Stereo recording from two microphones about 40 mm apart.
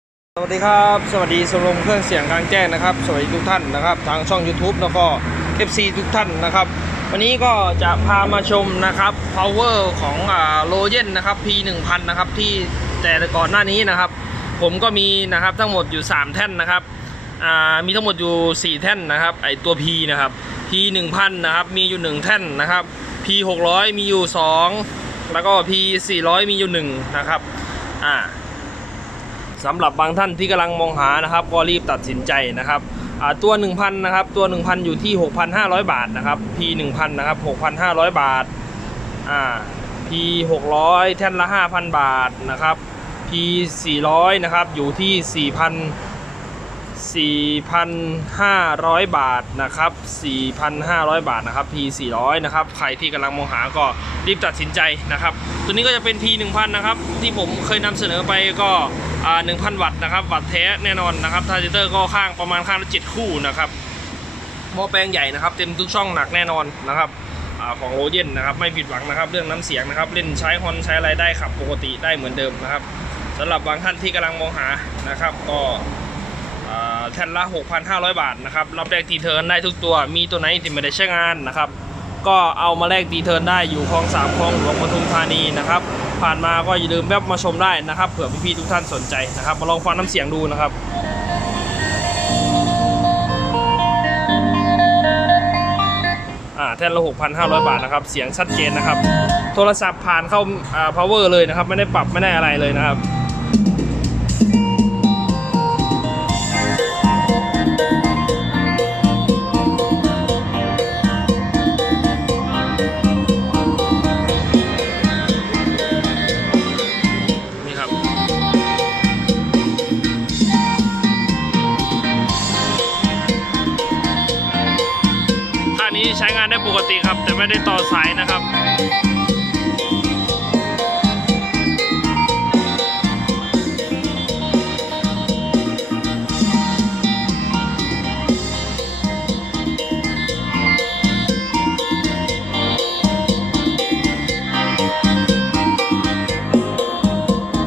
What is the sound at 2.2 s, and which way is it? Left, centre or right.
Speech, left.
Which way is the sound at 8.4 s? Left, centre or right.
Left.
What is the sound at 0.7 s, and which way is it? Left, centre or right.
Speech, left.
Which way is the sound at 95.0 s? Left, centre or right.
Left.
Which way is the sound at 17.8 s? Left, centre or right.
Left.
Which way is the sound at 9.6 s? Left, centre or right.
Left.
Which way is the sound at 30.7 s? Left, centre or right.
Centre.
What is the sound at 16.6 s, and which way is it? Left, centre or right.
Speech, centre.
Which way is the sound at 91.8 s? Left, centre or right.
Left.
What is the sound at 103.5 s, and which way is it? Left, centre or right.
Music, left.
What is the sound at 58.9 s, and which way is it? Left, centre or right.
Boat, centre.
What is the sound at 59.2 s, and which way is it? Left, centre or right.
Speech, centre.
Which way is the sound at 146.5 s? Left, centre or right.
Left.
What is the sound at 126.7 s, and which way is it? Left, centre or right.
Speech, centre.